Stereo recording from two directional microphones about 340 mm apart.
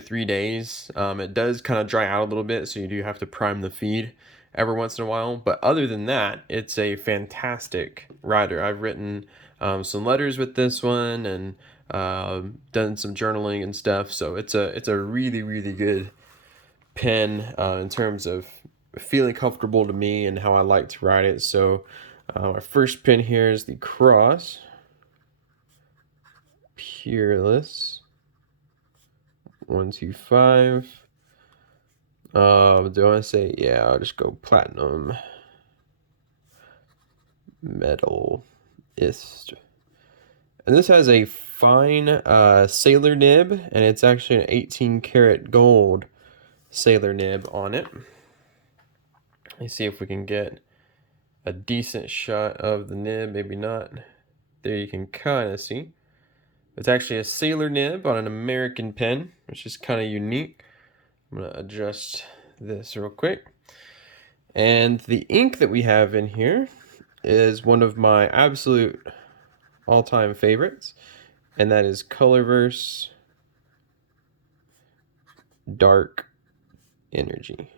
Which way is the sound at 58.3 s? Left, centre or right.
Centre.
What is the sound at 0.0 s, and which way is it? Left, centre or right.
Speech, centre.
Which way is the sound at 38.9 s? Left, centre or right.
Right.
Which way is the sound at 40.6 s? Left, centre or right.
Right.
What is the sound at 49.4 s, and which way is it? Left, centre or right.
Speech, centre.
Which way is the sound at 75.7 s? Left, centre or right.
Right.